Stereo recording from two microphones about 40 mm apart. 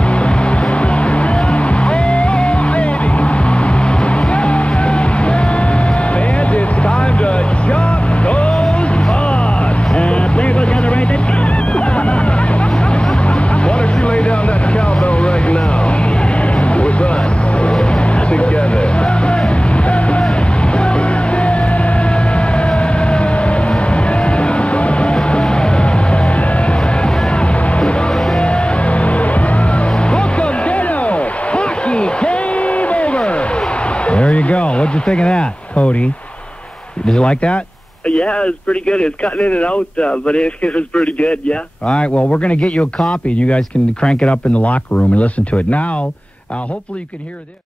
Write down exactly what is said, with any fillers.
There you go. What'd you think of that, Cody? Did you like that? Yeah, it was pretty good. It was cutting in and out, uh, but it, it was pretty good, yeah. All right, well, we're going to get you a copy. You guys can crank it up in the locker room and listen to it. Now, uh, hopefully you can hear this.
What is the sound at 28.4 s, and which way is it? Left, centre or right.
Music, left.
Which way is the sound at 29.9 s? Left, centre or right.
Left.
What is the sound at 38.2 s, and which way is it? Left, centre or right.
A man's voice, left.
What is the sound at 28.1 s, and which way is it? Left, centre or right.
Music, centre.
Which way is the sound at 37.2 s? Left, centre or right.
Left.